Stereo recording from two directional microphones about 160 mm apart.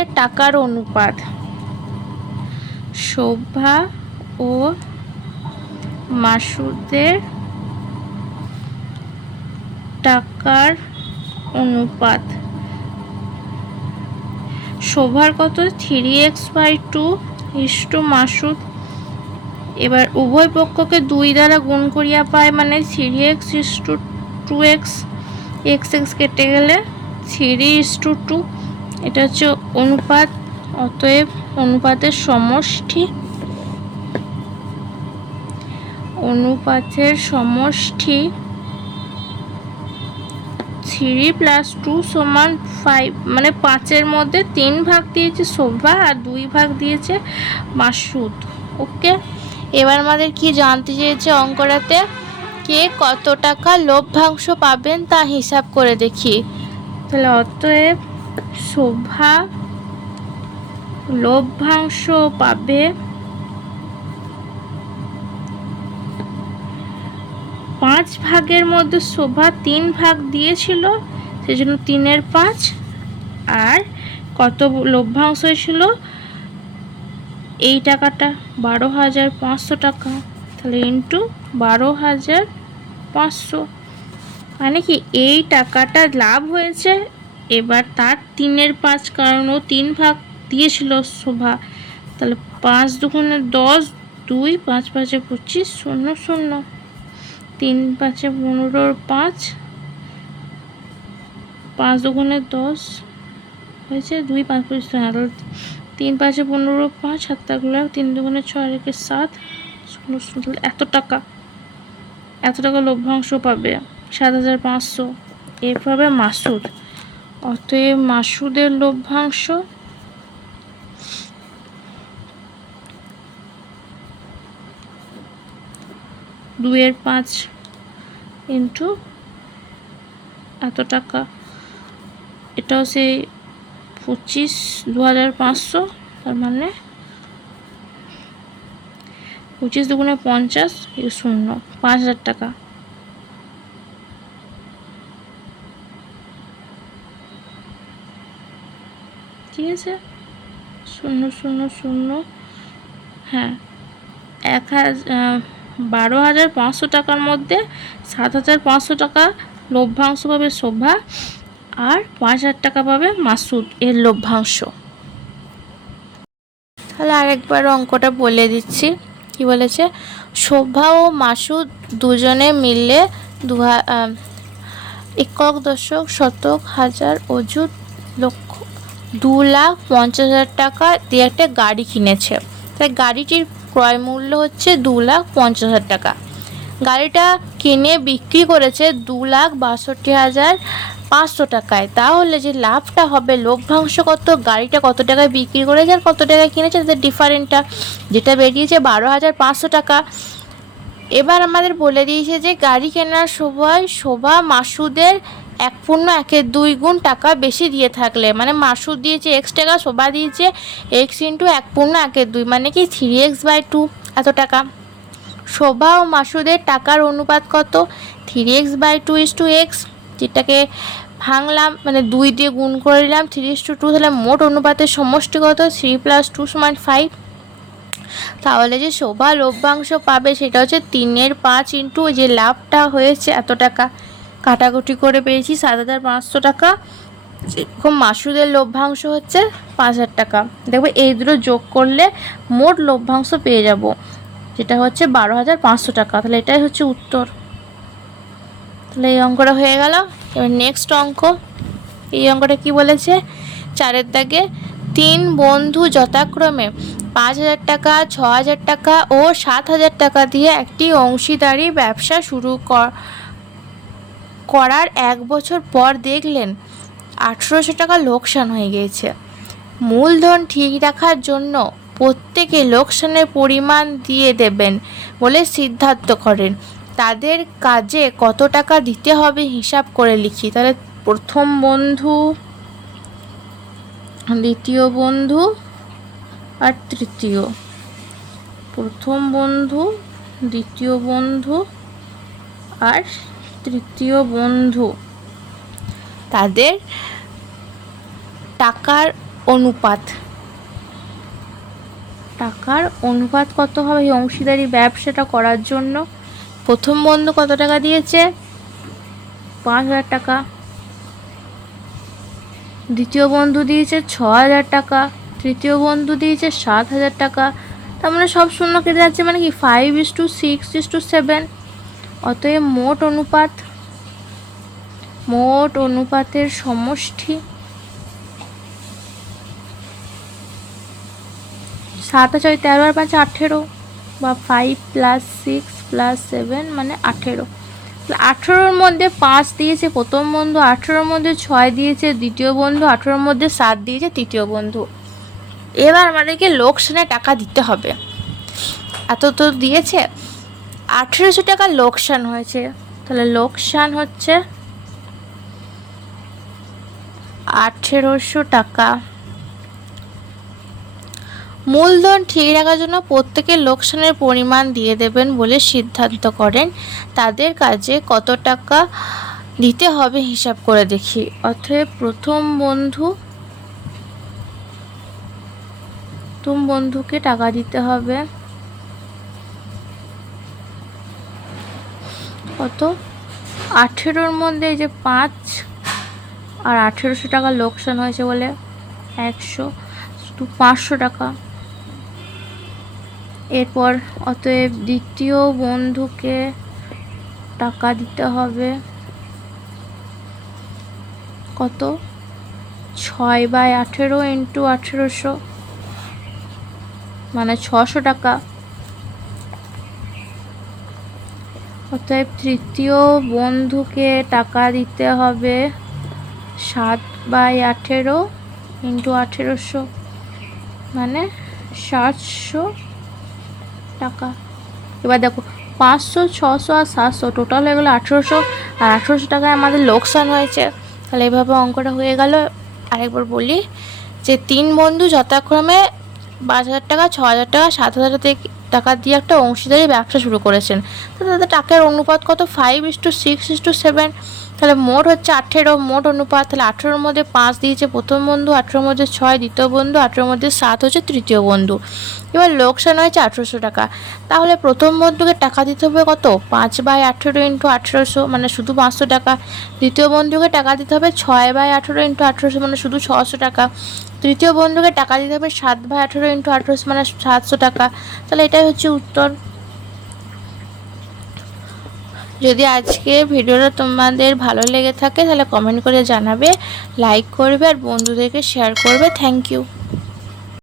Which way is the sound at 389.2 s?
10° right (ahead or behind).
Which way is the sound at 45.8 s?
30° right (ahead or behind).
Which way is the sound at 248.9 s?
20° right (ahead or behind).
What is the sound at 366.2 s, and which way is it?
A woman's voice, 25° right (ahead or behind).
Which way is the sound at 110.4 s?
35° right (ahead or behind).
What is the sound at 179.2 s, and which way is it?
A woman's voice, 25° right (ahead or behind).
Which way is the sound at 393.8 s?
10° right (ahead or behind).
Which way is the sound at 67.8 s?
30° right (ahead or behind).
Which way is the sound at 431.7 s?
Centre (ahead or behind).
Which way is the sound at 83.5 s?
35° right (ahead or behind).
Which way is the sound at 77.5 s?
30° right (ahead or behind).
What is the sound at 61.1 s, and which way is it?
A woman's voice, 30° right (ahead or behind).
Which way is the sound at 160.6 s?
35° right (ahead or behind).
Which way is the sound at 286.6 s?
30° right (ahead or behind).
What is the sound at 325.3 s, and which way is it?
Speech, 5° right (ahead or behind).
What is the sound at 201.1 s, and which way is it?
A woman's voice, 25° right (ahead or behind).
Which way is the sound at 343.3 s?
10° right (ahead or behind).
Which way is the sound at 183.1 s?
30° right (ahead or behind).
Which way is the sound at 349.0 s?
20° right (ahead or behind).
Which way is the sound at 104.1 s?
35° right (ahead or behind).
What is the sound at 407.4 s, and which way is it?
Speech, 5° right (ahead or behind).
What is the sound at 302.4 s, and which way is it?
Speech, 20° right (ahead or behind).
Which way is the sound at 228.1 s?
25° right (ahead or behind).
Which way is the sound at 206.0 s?
25° right (ahead or behind).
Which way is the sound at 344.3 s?
5° left (ahead or behind).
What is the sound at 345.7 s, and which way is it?
A woman's voice, 10° right (ahead or behind).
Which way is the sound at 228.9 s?
25° right (ahead or behind).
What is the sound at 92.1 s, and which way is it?
A woman's voice, 35° right (ahead or behind).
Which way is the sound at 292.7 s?
35° right (ahead or behind).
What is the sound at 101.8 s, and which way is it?
A woman's voice, 35° right (ahead or behind).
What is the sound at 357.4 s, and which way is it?
A woman's voice, 25° right (ahead or behind).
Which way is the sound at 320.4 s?
5° right (ahead or behind).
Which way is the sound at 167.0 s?
20° right (ahead or behind).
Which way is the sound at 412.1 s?
10° right (ahead or behind).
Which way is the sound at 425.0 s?
5° right (ahead or behind).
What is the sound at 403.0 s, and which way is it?
Speech, 5° right (ahead or behind).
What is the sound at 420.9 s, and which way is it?
Speech, 10° right (ahead or behind).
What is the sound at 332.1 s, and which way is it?
A woman's voice, 10° right (ahead or behind).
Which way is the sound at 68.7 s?
30° right (ahead or behind).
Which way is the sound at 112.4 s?
35° right (ahead or behind).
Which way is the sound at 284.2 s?
30° right (ahead or behind).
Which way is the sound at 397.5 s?
10° right (ahead or behind).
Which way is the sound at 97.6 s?
30° right (ahead or behind).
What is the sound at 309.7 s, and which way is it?
Speech, 15° right (ahead or behind).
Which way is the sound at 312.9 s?
5° right (ahead or behind).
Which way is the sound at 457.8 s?
20° right (ahead or behind).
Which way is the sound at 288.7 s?
35° right (ahead or behind).